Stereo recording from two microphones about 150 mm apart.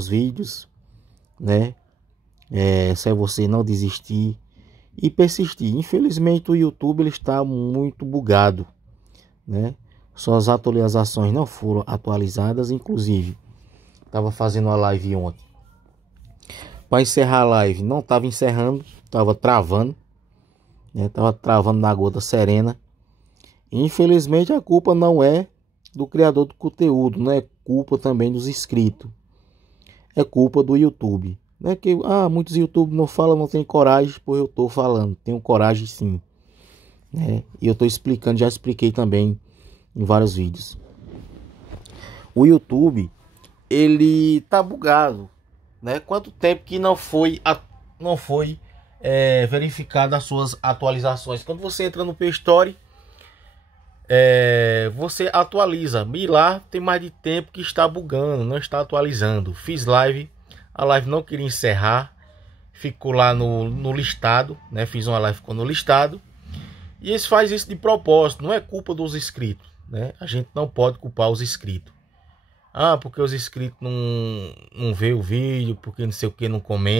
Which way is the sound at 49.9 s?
35° right (ahead or behind).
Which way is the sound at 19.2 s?
25° right (ahead or behind).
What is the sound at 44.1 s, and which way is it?
Speech, centre (ahead or behind).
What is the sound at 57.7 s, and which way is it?
Speech, 10° right (ahead or behind).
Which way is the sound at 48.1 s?
15° right (ahead or behind).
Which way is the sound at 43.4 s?
10° left (ahead or behind).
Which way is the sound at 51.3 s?
15° right (ahead or behind).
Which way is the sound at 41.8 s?
30° right (ahead or behind).